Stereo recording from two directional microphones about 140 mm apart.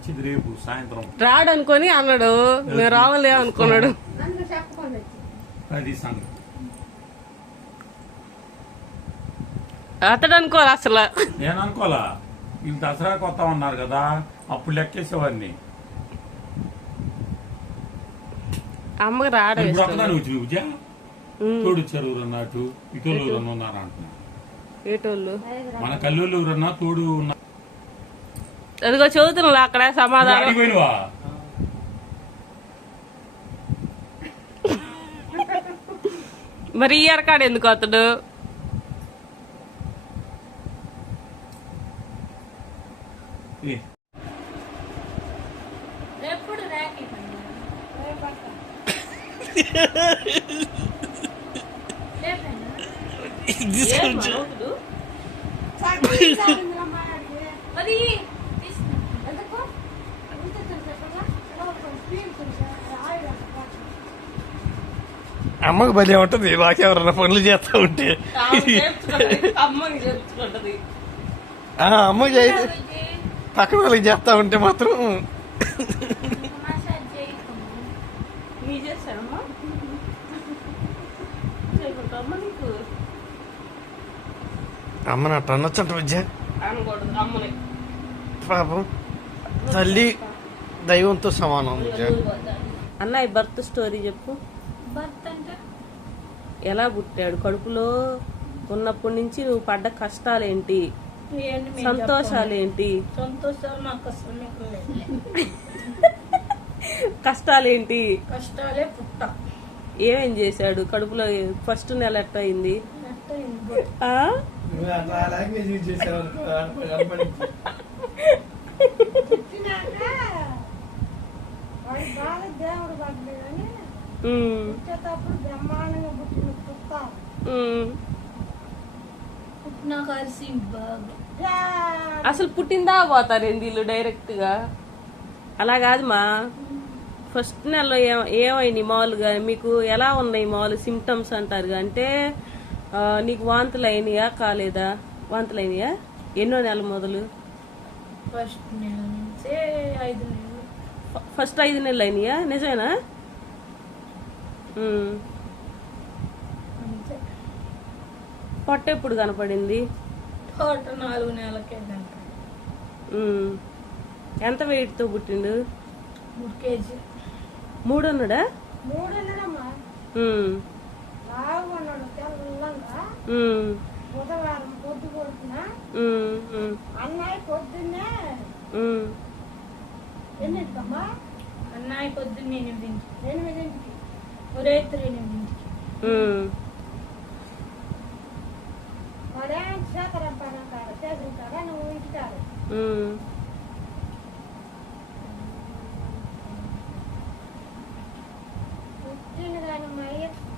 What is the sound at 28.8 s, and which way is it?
Speech, 5° right (ahead or behind).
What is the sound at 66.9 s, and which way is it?
A man's voice, 15° left (ahead or behind).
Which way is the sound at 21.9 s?
90° left.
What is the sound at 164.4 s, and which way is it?
Speech, 15° left (ahead or behind).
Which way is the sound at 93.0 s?
20° left (ahead or behind).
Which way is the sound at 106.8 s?
20° left (ahead or behind).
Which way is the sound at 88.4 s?
10° left (ahead or behind).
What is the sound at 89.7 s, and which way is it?
A man's voice, 15° left (ahead or behind).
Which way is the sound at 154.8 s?
10° left (ahead or behind).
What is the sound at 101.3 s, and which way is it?
A woman's voice, 5° left (ahead or behind).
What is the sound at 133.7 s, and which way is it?
Speech, centre (ahead or behind).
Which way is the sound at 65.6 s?
15° left (ahead or behind).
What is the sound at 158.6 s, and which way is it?
Speech, 15° left (ahead or behind).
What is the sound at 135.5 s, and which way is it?
Speech, 15° left (ahead or behind).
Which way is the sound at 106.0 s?
20° left (ahead or behind).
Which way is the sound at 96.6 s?
20° left (ahead or behind).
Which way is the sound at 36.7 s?
Centre (ahead or behind).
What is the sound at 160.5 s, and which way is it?
Speech, centre (ahead or behind).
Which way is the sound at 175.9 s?
15° left (ahead or behind).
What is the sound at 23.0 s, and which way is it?
A man's voice, 90° left.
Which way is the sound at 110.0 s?
20° left (ahead or behind).